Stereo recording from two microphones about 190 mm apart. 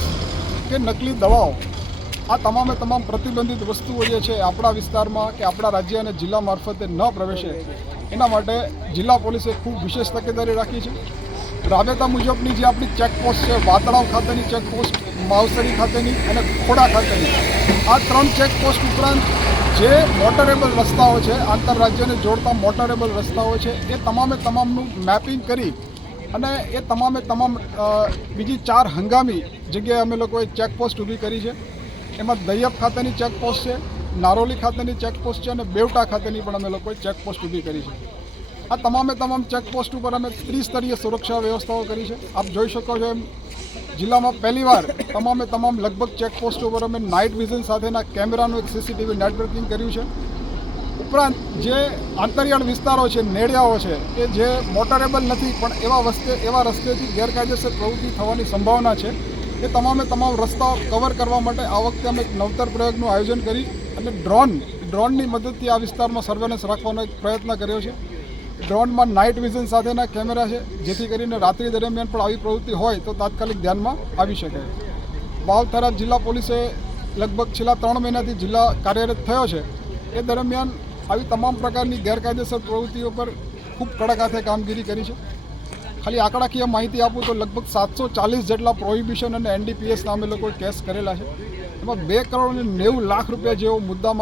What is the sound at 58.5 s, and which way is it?
Speech, 5° left (ahead or behind).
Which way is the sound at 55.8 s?
5° left (ahead or behind).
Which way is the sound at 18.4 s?
5° left (ahead or behind).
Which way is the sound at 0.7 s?
5° left (ahead or behind).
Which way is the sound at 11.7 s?
5° left (ahead or behind).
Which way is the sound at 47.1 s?
5° left (ahead or behind).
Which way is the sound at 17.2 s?
60° left (ahead or behind).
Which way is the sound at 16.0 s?
60° left (ahead or behind).